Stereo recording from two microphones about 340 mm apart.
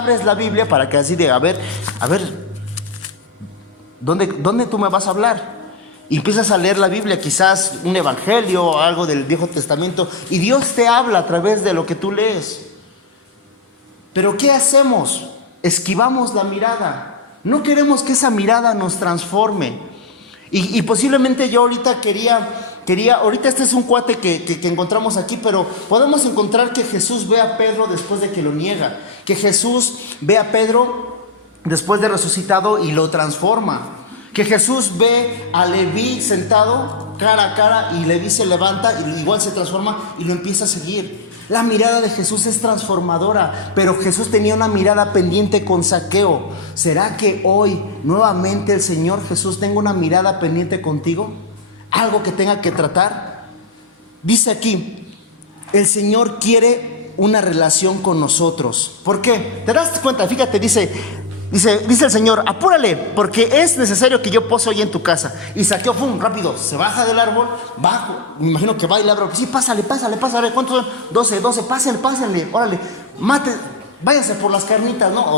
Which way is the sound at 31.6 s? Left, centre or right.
Centre.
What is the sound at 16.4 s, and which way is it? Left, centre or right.
Speech, centre.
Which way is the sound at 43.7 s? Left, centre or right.
Centre.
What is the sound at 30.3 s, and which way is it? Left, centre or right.
Speech, centre.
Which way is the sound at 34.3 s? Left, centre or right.
Centre.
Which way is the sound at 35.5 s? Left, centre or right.
Centre.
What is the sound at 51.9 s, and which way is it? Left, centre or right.
A woman's voice, centre.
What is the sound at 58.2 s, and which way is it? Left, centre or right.
A man's voice, centre.